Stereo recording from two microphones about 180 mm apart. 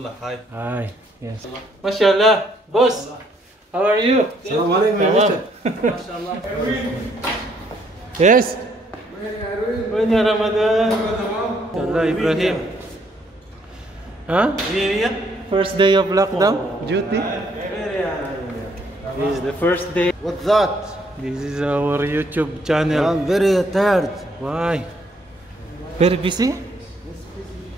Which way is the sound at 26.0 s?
30° right (ahead or behind).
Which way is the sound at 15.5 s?
25° right (ahead or behind).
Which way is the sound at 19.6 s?
10° left (ahead or behind).